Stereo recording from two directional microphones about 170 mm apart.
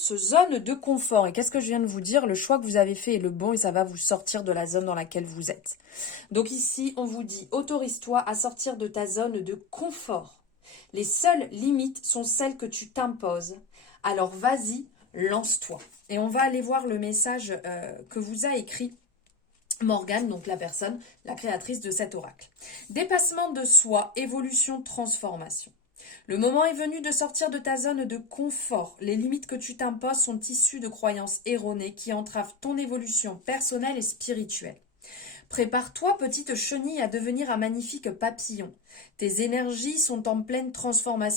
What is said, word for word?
Ce zone de confort, et qu'est-ce que je viens de vous dire? Le choix que vous avez fait est le bon et ça va vous sortir de la zone dans laquelle vous êtes. Donc ici, on vous dit, autorise-toi à sortir de ta zone de confort. Les seules limites sont celles que tu t'imposes. Alors vas-y, lance-toi. Et on va aller voir le message euh, que vous a écrit Morgane, donc la personne, la créatrice de cet oracle. Dépassement de soi, évolution, transformation. Le moment est venu de sortir de ta zone de confort. Les limites que tu t'imposes sont issues de croyances erronées qui entravent ton évolution personnelle et spirituelle. Prépare-toi, petite chenille, à devenir un magnifique papillon. Tes énergies sont en pleine transformation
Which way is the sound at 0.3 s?
35° left (ahead or behind).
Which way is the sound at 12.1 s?
30° left (ahead or behind).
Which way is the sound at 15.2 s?
50° left (ahead or behind).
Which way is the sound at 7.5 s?
30° left (ahead or behind).